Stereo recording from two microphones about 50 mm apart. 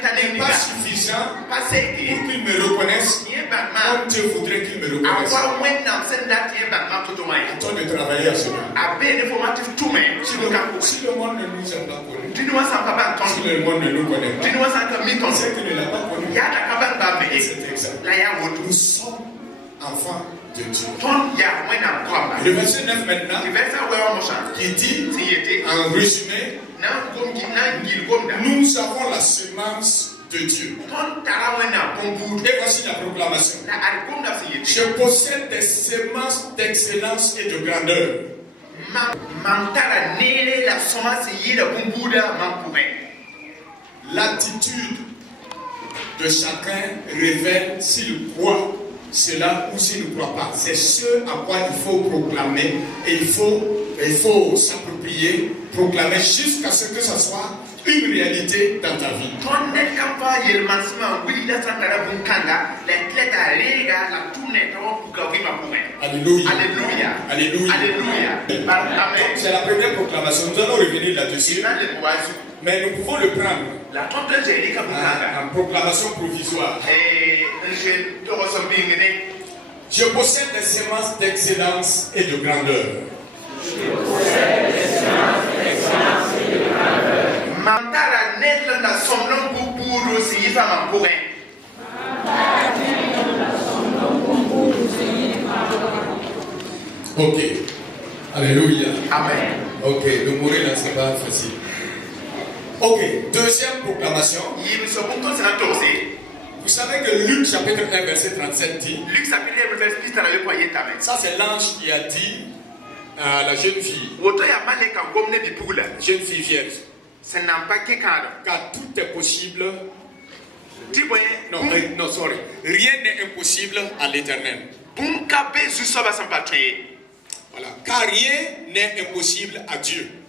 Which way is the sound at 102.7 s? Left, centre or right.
Right.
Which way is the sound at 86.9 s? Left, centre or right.
Right.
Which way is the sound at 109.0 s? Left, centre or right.
Right.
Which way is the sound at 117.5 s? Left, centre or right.
Right.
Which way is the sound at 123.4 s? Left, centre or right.
Centre.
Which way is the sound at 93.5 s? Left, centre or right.
Left.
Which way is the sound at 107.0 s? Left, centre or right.
Right.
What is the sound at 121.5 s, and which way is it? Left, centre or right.
A man's voice, right.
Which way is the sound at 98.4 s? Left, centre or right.
Right.